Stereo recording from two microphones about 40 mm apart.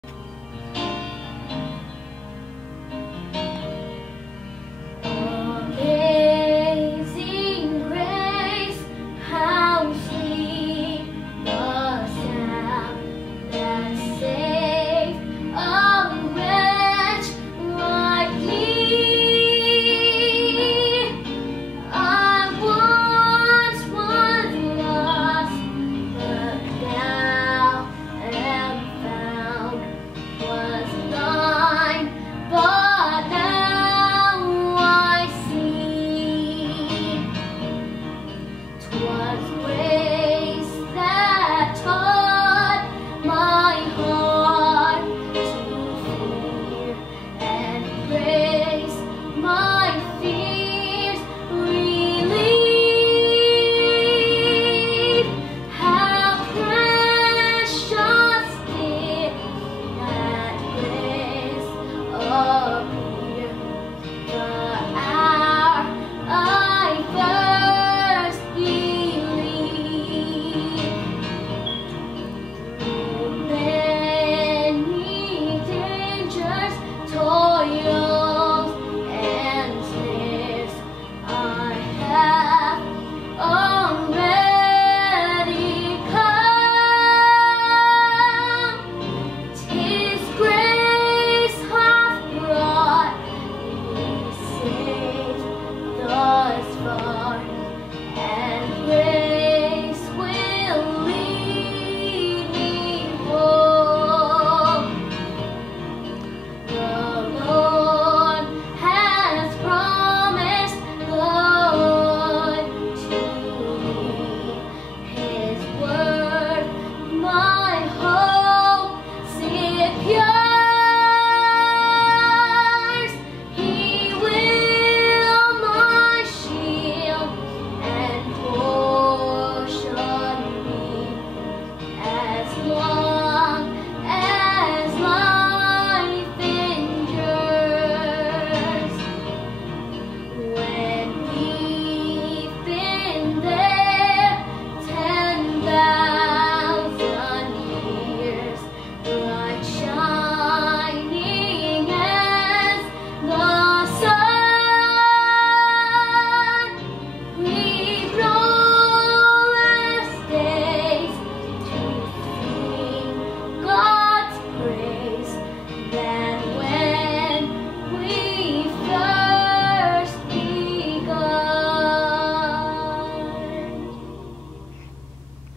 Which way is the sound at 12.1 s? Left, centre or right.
Left.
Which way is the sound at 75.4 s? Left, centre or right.
Centre.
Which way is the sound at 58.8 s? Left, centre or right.
Centre.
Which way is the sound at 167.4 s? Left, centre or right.
Centre.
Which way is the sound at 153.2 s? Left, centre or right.
Centre.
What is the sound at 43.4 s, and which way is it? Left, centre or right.
Music, centre.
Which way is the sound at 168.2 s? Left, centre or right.
Centre.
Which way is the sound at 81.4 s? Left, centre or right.
Centre.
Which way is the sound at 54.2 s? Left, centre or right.
Left.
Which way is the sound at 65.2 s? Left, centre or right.
Centre.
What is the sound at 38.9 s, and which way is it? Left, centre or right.
Music, centre.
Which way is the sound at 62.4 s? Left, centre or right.
Centre.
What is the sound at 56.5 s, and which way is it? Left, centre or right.
Female singing, centre.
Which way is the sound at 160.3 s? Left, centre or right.
Centre.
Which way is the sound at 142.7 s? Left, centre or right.
Centre.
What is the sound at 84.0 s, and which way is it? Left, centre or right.
Female singing, centre.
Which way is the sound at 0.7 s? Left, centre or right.
Centre.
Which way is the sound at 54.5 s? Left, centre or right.
Centre.